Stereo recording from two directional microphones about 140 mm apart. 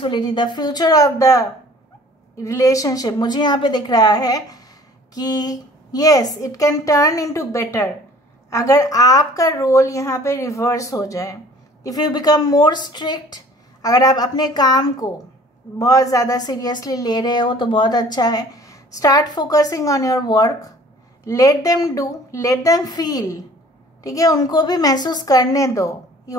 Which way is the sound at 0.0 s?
35° left (ahead or behind).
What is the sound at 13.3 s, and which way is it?
A woman's voice, 25° left (ahead or behind).